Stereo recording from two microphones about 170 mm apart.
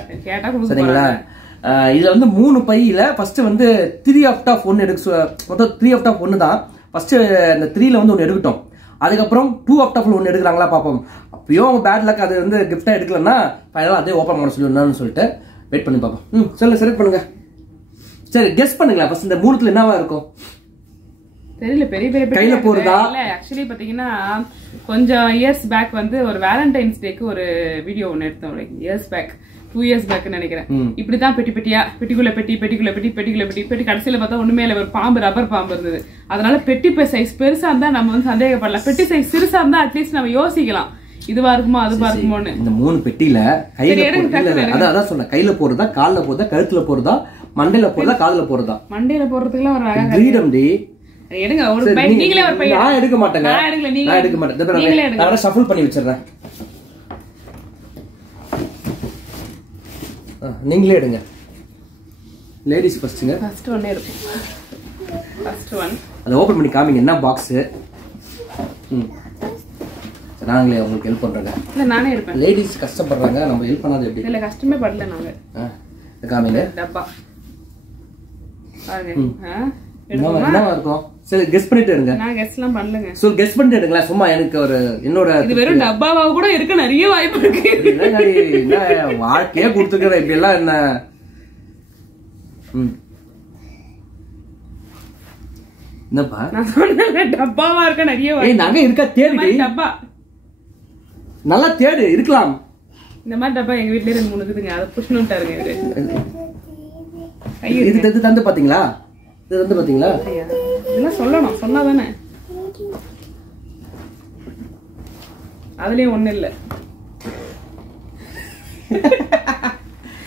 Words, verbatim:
சரிங்களா? இதுல வந்து மூணு பையில ஃபர்ஸ்ட் வந்து த்ரீ அவுட் ஆஃப் ஒன்னு எடுக்க, மொத்தம் த்ரீ அவுட் ஆஃப் ஒன்னு தான். ஃபர்ஸ்ட் இந்த த்ரீல வந்து ஒன்னு எடுக்கட்டும், அதுக்கப்புறம் டூ அவுட் ஆஃப் ஒன்னு எடுக்கிறாங்களா பாப்போம். அப்பயும் அவங்க பேட் லக் அது வந்து கிஃப்டா எடுக்கலன்னா ஃபைனலா அதே ஓபன் பண்ண சொல்லணும்னு சொல்லிட்டு வெயிட் பண்ணி பாப்போம். ம் சொல்லுங்க, செலக்ட் பண்ணுங்க. சரி கெஸ் பண்ணுங்களா ஃபர்ஸ்ட் இந்த மூணுத்துல என்னவா இருக்கும் தெரியல. பெரிய பெரிய கையில போறதா? இல்ல एक्चुअली பாத்தீங்கன்னா கொஞ்சம் இயர்ஸ் பேக் வந்து ஒரு வேலண்டைன்ஸ் டேக்கு ஒரு வீடியோ ஒன்னு எடுத்தோம். Like years back, two years back நினைக்கிறேன். இப்படிதான் பெட்டி பெட்டியா பெட்டிக்குள்ள பெட்டி பெட்டிக்குள்ள பெட்டி பெட்டிக்குள்ள பெட்டி பெட்டி கடைசியில பார்த்தா ஒண்ணுமே இல்ல, ஒரு பாம்பு, ரப்பர் பாம்பு இருந்தது. அதனால பெட்டி சைஸ் பெருசா இருந்தா நம்ம வந்து சந்தேகப்படலாம், பெட்டி சைஸ் சிறுசா இருந்தா அட்லீஸ்ட் நம்ம யோசிக்கலாம் இதுவா இருக்குமா அதுவா இருக்குமோன்னு. இந்த மூணு பெட்டியில கையில அதான் சொன்ன, கையில போறதா, கால்ல போறதா, கழுத்துல போறதா, மண்டையில போறதா, காதுல போறதா? மண்டையில போறதுக்குலாம் ஒரு கிரீடம் டி எடுங்க. ஒரு பை நீங்களே ஒரு பை. நான் எடுக்க மாட்டேங்க, நான் எடுக்கல, நீங்க நான் எடுக்க மாட்டேன். நான் ஷஃபிள் பண்ணி வச்சிரறேன், நீங்களே எடுங்க. லேடிஸ் ஃபர்ஸ்ட்ங்க. ஃபர்ஸ்ட் ஒன் எடுப்போம். ஃபர்ஸ்ட் ஒன் அத ஓபன் பண்ணி காமிங்க என்ன பாக்ஸ். ம் நாங்களே உங்களுக்கு ஹெல்ப் பண்றேங்க. இல்ல நானே எடுப்பேன். லேடிஸ் கஷ்டப்படுறாங்க, நம்ம ஹெல்ப் பண்ணாத எப்படி? இல்ல கஷ்டமே படல நாங்க. ஆ காமிங்க டப்பா பாருங்க. ஆ எடுங்க. என்னவா இருக்கும்? சரி கெஸ் பண்ணிட்டு எடுங்க. நான் கெஸ்லாம் பண்ணலங்க. சோ கெஸ் பண்ணிட்டு எடுங்களா. சும்மா எனக்கு ஒரு என்னோட இது வெறும் டப்பாவா கூட இருக்க நிறைய வாய்ப்பு இருக்கு. இல்லங்கடி என்ன வாழ்க்கையே கொடுத்துக்கற இப்படி எல்லாம் என்ன? ம் என்னப்பா நான் சொன்னல டப்பாவா இருக்க நிறைய வாய்ப்பு. ஏய் நகை இருக்க தேடி டப்பா நல்லா தேடு இருக்கலாம். இந்த மாதிரி டப்பா எங்க வீட்லயே ரெண்டு மூணு இருக்குதுங்க, அத புஷ் பண்ணிட்டாருங்க இவரு. ஐயோ இது தந்து தந்து பாத்தீங்களா? இது வந்து பாத்தீங்களா? இதெல்லாம் சொல்லணும், சொன்னாதானே. அதுலயும் ஒண்ணு இல்ல.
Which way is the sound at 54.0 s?
20° left (ahead or behind).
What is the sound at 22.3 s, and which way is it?
Speech, 20° left (ahead or behind).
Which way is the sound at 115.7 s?
10° right (ahead or behind).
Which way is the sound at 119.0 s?
20° left (ahead or behind).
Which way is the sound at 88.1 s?
15° left (ahead or behind).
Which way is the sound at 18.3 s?
20° left (ahead or behind).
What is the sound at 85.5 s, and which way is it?
A woman's voice, 10° right (ahead or behind).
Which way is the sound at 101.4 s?
20° left (ahead or behind).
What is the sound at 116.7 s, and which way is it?
Music, 20° right (ahead or behind).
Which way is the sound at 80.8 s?
15° left (ahead or behind).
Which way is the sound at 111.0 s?
10° right (ahead or behind).